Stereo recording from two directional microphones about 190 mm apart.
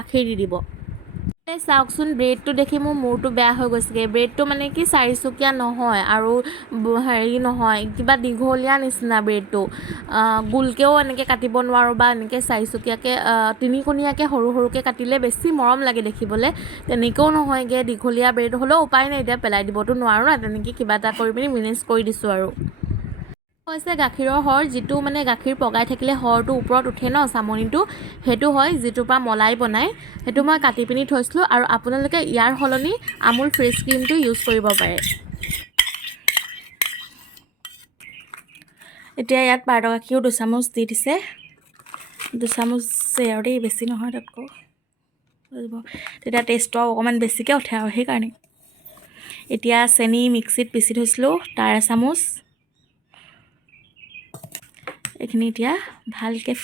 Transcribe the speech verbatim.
গাখীৰ দি দিব। চাওকচোন ব্ৰেডটো দেখি মোৰ মূৰটো বেয়া হৈ গৈছেগৈ। ব্ৰেডটো মানে কি চাৰিচকীয়া নহয় আৰু হেৰি নহয়, কিবা দীঘলীয়া নিচিনা ব্ৰেডটো। গোলকৈও এনেকৈ কাটিব নোৱাৰোঁ বা এনেকৈ চাৰিচকীয়াকৈ তিনিকোণীয়াকৈ সৰু সৰুকৈ কাটিলে বেছি মৰম লাগে দেখিবলৈ। তেনেকৈও নহয়গৈ, দীঘলীয়া ব্ৰেড হ'লেও উপায় নাই, এতিয়া পেলাই দিবতো নোৱাৰোঁ না, তেনেকৈ কিবা এটা কৰি পিনি মেনেজ কৰি দিছোঁ আৰু। হৈছে গাখীৰৰ সৰ, যিটো মানে গাখীৰ পগাই থাকিলে সৰটো ওপৰত উঠে ন, চামনিটো, সেইটো হয় যিটোৰ পৰা মলাই বনায়। সেইটো মই কাটি পিনি থৈছিলোঁ আৰু আপোনালোকে ইয়াৰ সলনি আমুল ফ্ৰেছ ক্ৰীমটো ইউজ কৰিব পাৰে। এতিয়া ইয়াত পাউডাৰ গাখীৰো দুচামুচ দি দিছে, দুচামুচ আৰু দেই, বেছি নহয় তাতকৈ, তেতিয়া টেষ্টটো অকণমান বেছিকৈ উঠে আৰু সেইকাৰণে। এতিয়া চেনি মিক্সিত পিচি থৈছিলোঁ তাৰ এচামুচ, এইখিনি এতিয়া ভালকৈ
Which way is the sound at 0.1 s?
25° right (ahead or behind).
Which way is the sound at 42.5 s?
5° right (ahead or behind).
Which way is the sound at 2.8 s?
15° right (ahead or behind).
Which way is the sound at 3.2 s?
30° right (ahead or behind).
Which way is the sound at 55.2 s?
5° right (ahead or behind).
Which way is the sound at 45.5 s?
5° right (ahead or behind).